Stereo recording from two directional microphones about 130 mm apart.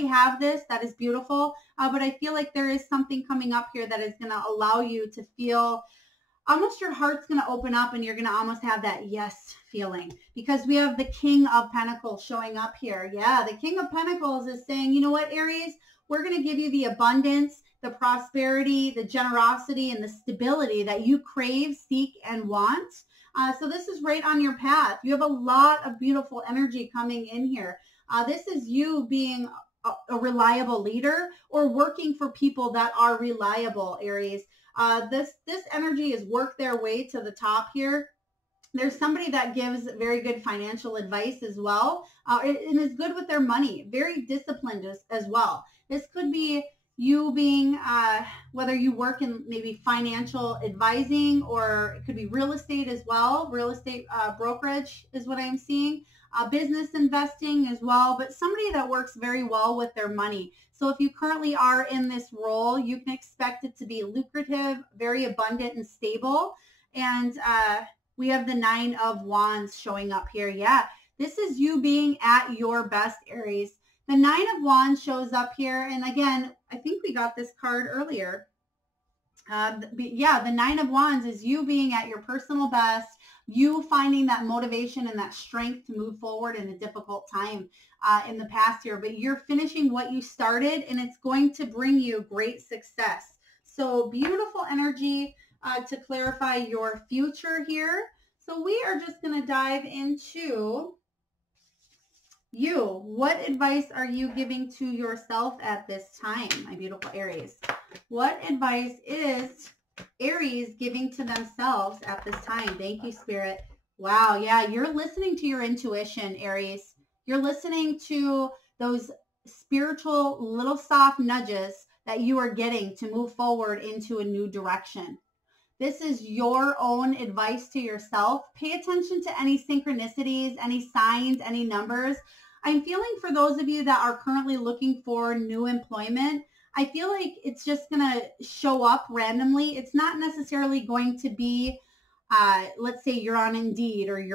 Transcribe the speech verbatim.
have this, that is beautiful. Uh, but I feel like there is something coming up here that is going to allow you to feel almost your heart's going to open up and you're going to almost have that yes feeling, because we have the King of Pentacles showing up here. Yeah, the King of Pentacles is saying, you know what, Aries, we're going to give you the abundance, the prosperity, the generosity, and the stability that you crave, seek, and want. Uh, so this is right on your path. You have a lot of beautiful energy coming in here. Uh, this is you being a, a reliable leader or working for people that are reliable, Aries. Uh, this, this energy has worked their way to the top here. There's somebody that gives very good financial advice as well, uh, and is good with their money, very disciplined as, as well. This could be you being, uh, whether you work in maybe financial advising, or it could be real estate as well. Real estate uh, brokerage is what I'm seeing. Uh, business investing as well, but somebody that works very well with their money. So if you currently are in this role, you can expect it to be lucrative, very abundant and stable. And uh, we have the Nine of Wands showing up here. Yeah, this is you being at your best, Aries. The Nine of Wands shows up here. And again, I think we got this card earlier. Uh, yeah, the Nine of Wands is you being at your personal best, you finding that motivation and that strength to move forward in a difficult time uh, in the past year. But you're finishing what you started, and it's going to bring you great success. So beautiful energy uh, to clarify your future here. So we are just going to dive into you. What advice are you giving to yourself at this time, my beautiful Aries? What advice is Aries giving to themselves at this time? Thank you, Spirit. Wow, yeah, you're listening to your intuition, Aries. You're listening to those spiritual little soft nudges that you are getting to move forward into a new direction. This is your own advice to yourself. Pay attention to any synchronicities, any signs, any numbers. I'm feeling for those of you that are currently looking for new employment, I feel like it's just going to show up randomly. It's not necessarily going to be, uh, let's say you're on Indeed or you're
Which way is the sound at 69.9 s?
20° right (ahead or behind).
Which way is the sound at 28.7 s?
10° right (ahead or behind).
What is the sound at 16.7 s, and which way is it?
Speech, 5° right (ahead or behind).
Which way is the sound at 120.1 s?
Centre (ahead or behind).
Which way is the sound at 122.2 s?
5° right (ahead or behind).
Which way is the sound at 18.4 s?
5° right (ahead or behind).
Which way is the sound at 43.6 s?
20° right (ahead or behind).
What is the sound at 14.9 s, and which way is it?
Speech, 10° right (ahead or behind).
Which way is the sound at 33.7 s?
5° right (ahead or behind).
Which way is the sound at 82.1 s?
5° right (ahead or behind).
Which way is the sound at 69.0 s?
Centre (ahead or behind).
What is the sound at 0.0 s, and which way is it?
Speech, 15° right (ahead or behind).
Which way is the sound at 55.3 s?
5° right (ahead or behind).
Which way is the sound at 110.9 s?
15° right (ahead or behind).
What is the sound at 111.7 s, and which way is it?
Speech, centre (ahead or behind).